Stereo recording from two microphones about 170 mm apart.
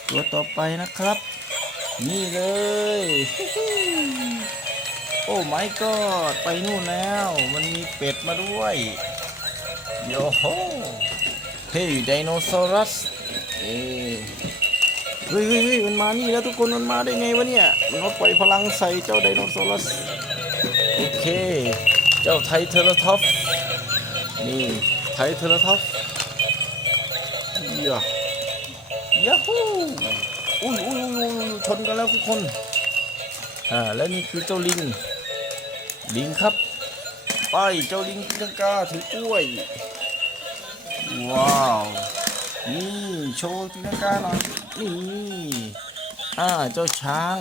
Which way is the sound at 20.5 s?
20° left (ahead or behind).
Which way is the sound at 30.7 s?
15° right (ahead or behind).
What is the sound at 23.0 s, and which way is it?
Music, centre (ahead or behind).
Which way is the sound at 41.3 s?
5° left (ahead or behind).